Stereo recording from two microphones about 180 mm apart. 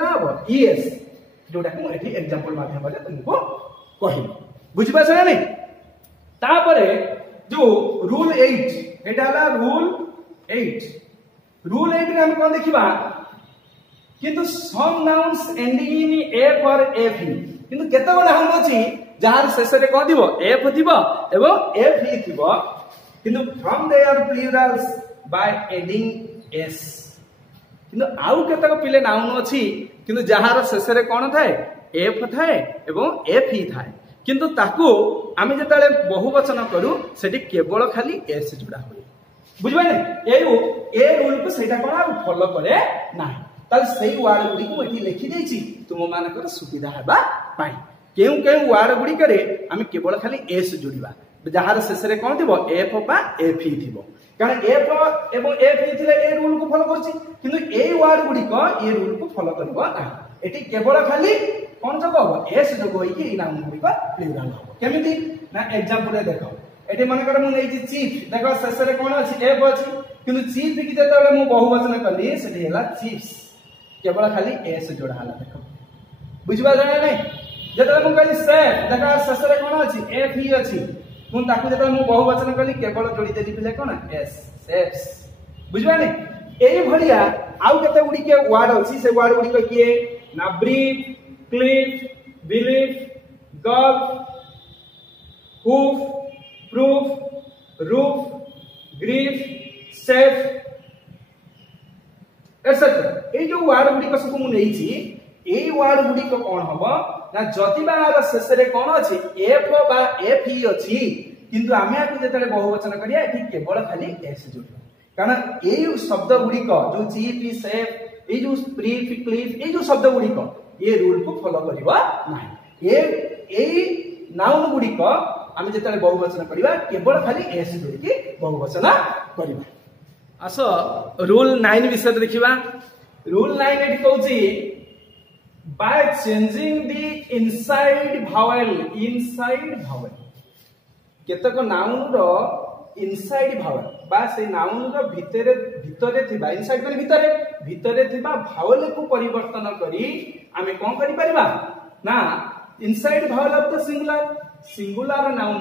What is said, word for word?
yes जोटा को एठी एग्जांपल माध्यम रे तुमको कहि बुझि पाछ ना नहीं तापरे जो रूल आठ एटा हला रूल आठ रूल आठ रे हम कोन देखिबा किंतु some nouns ending in F और एफ किंतु केते बडा हम अछि जार शेष रे को दिबो एफ दिबो एवं एफ ही दिबो किंतु from there Plurals by adding S किंतु आउ केतक पिले नाउन अछि किंतु जहार शेष रे कोन थाए एफ थाए एवं एफ ही थाए किंतु ताकू आमे जेताले बहुवचन करू सेठी केवल खाली एस जुड़ा होय बुझबे ने एउ ए रूल को सेटा कोन आ फॉलो करे नाही ताल सेही वर्ड गुडी को एठी लिखि देछि तुम मानकर सुविधा हेबा पाई केउ केउ वर्ड गुडी करे आमे केवल खाली एस जोड़ीबा जहार शेष रे कोन दिबो एफ बा एफ ही थिबो कारण एफ एवं एफ ही थिले ए रूल को फॉलो करछि किंतु ए वर्ड गुडी को ए रूल को फॉलो करबो ना एठी केवल खाली कोन जको हो एस जको होई कि नाउन गुडी को प्लूरल हो केमिति ना एग्जांपल रे देखो एठी मानकर मु नै चीफ देखो शेष रे कोन अछि एफ अछि किंतु चीफ कि जेतबे मु बहुवचन कली सेठी हला चीफ्स केवल खाली एस जोड़ा हला देखो बुझबा जाय नै जेतबे मु कहली सेफ देखो शेष रे कोन अछि एफ ही अछि मु ताकू जेतबे मु बहुवचन कली केवल जोड़ी देली पिले कोन एस सेफ्स बुझबा नै एई भलिया आउ केते उडी के वर्ड अछि से वर्ड उडी को किए ना brief Cliff belief gulf HUF proof roof grief safe etcetera ए जो वर्ड गुडी को सब मु नेई छी ए वर्ड गुडी को कोन हबो ना जति बार शेष रे कोन अछि एफ बा एफ ही अछि किंतु आमे आकु जेतले बहुवचन करिया एठी केवल खाली एस जोड़ियो कारण ए शब्द गुडी को जो चीफ सेफ ए जो ब्रीफ क्लिफ ए जो शब्द गुडी को ये रूल को फॉलो करबा नाही ए ए नाउन गुडी को आमे जेतले बहुवचन करिवा केवल खाली एस जोड़ी के बहुवचन करिवा आसो रूल नौ विषय देखिबा रूल नौ एठी कहूची by changing the inside vowel inside vowel केतक noun row inside vowel बा से नाउन रो भितरे भितरे थिबा इनसाइड माने भितरे भितरे थिबा भावेल को परिवर्तन करी आमे कोन करि परिबा ना inside vowel of the singular singular noun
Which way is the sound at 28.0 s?
20° right (ahead or behind).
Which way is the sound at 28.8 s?
Centre (ahead or behind).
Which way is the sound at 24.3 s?
15° right (ahead or behind).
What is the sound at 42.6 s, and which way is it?
A man's voice, 25° right (ahead or behind).